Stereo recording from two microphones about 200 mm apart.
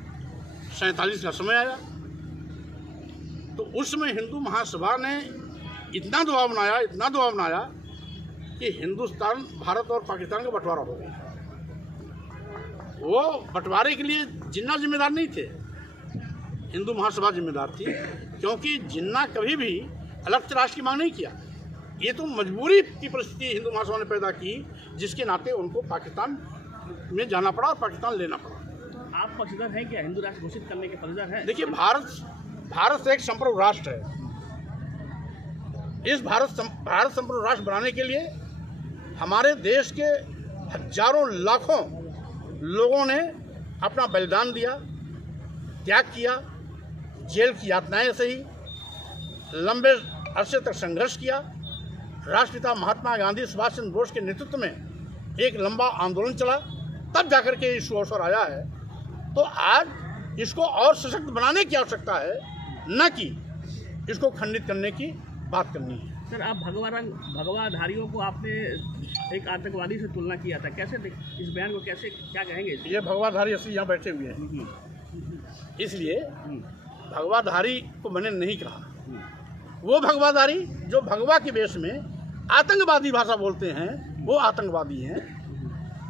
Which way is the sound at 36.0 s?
Centre (ahead or behind).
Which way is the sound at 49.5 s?
Centre (ahead or behind).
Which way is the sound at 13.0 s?
Centre (ahead or behind).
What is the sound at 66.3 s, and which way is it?
Speech, 60° left (ahead or behind).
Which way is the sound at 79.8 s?
5° right (ahead or behind).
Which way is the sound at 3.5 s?
Centre (ahead or behind).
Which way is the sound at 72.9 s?
5° right (ahead or behind).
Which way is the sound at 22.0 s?
Centre (ahead or behind).